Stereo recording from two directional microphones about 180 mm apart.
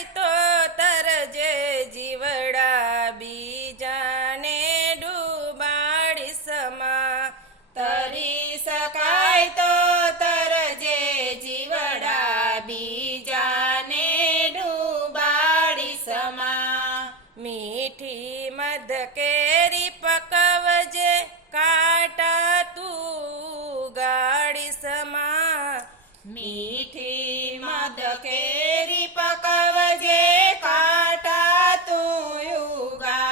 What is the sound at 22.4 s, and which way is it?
Music, 45° right (ahead or behind).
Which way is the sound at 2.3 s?
40° right (ahead or behind).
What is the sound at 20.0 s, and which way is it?
Music, 40° right (ahead or behind).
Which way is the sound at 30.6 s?
10° left (ahead or behind).